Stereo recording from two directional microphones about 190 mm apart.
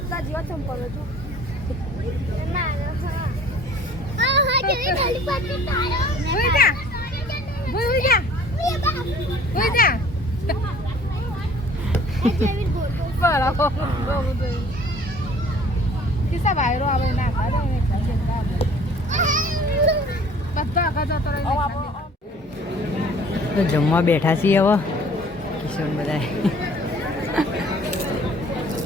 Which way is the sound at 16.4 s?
40° left (ahead or behind).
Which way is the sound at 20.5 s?
45° left (ahead or behind).